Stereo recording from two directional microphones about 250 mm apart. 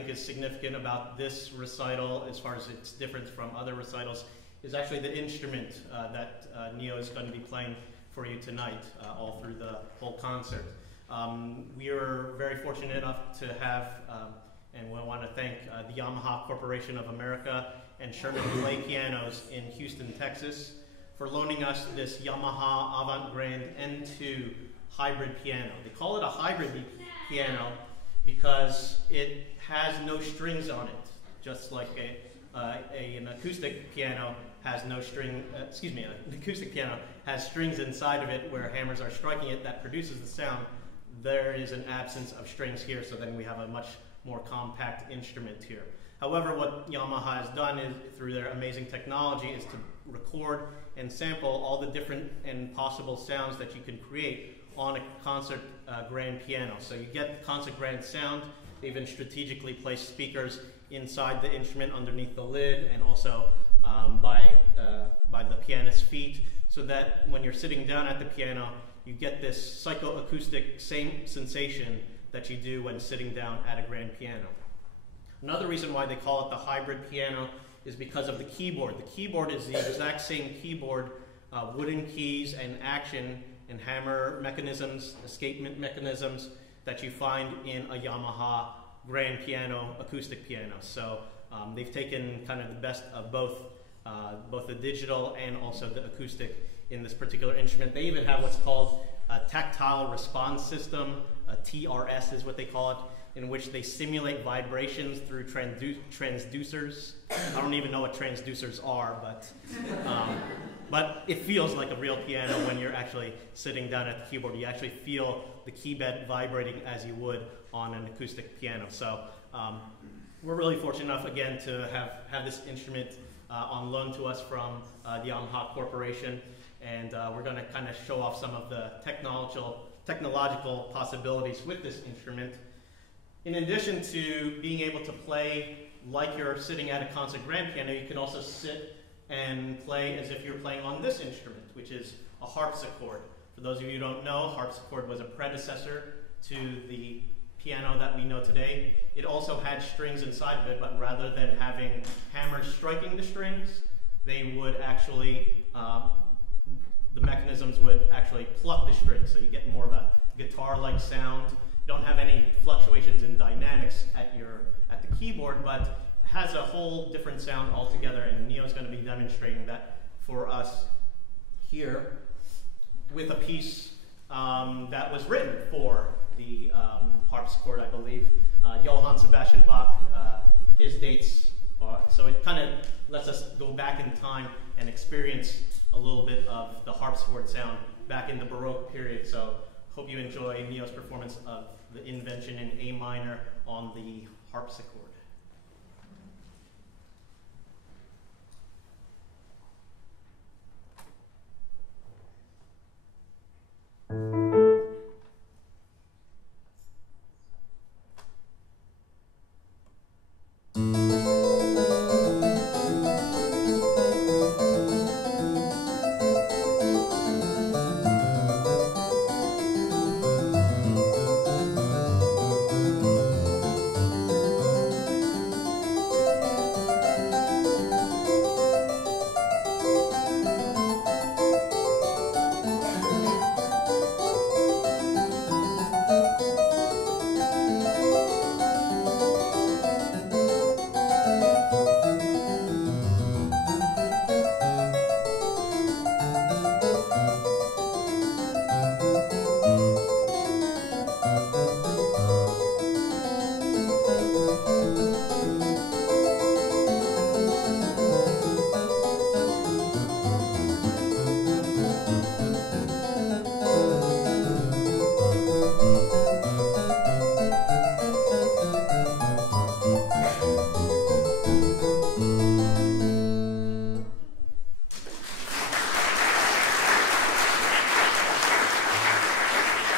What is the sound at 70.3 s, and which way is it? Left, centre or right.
A man's voice, left.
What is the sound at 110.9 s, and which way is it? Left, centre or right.
Speech, left.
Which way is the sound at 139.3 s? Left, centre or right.
Left.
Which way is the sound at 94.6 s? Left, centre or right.
Left.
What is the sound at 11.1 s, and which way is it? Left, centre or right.
A man's voice, left.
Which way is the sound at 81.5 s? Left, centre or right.
Left.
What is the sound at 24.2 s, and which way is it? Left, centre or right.
A man's voice, left.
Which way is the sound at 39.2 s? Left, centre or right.
Left.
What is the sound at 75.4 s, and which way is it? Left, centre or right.
A man's voice, left.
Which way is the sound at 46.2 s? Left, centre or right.
Left.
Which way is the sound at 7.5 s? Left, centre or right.
Left.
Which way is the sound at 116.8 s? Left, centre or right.
Left.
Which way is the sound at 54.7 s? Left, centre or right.
Left.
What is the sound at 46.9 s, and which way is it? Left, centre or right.
A man's voice, left.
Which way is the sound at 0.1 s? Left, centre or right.
Left.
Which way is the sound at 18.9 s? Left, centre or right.
Left.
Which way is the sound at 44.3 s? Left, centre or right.
Left.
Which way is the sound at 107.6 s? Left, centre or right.
Left.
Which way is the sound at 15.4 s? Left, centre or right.
Left.